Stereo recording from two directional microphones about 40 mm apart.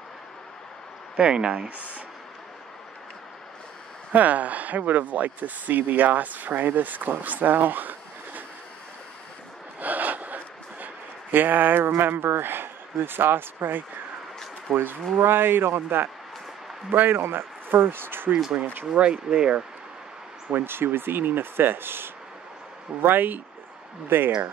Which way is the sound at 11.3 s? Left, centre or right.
Right.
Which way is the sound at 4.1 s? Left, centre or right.
Right.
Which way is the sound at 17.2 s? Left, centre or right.
Right.